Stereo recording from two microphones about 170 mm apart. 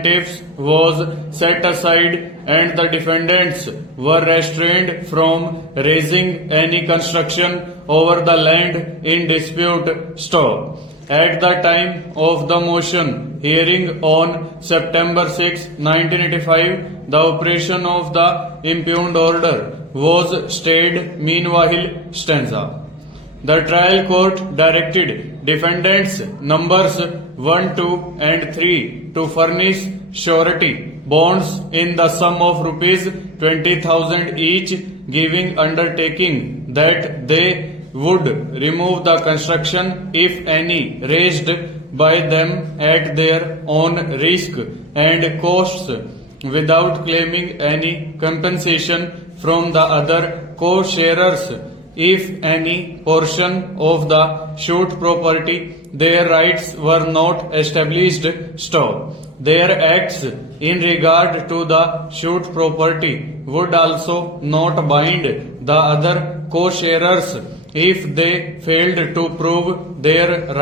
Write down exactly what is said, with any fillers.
was set aside and the defendants were restrained from raising any construction over the land in dispute. Stop. At the time of the motion hearing on September sixth, nineteen eighty-five, the operation of the impugned order was stayed. Meanwhile, stanza. The trial court directed defendants numbers one, two and three to furnish surety bonds in the sum of rupees twenty thousand each, giving undertaking that they would remove the construction, if any, raised by them at their own risk and costs, without claiming any compensation from the other co-sharers, if any portion of the suit property their rights were not established. Stop. Their acts in regard to the suit property would also not bind the other co-sharers if they failed to prove their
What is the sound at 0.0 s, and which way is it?
A man's voice, 30° right (ahead or behind).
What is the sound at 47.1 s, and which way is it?
A man's voice, 35° right (ahead or behind).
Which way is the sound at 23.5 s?
35° right (ahead or behind).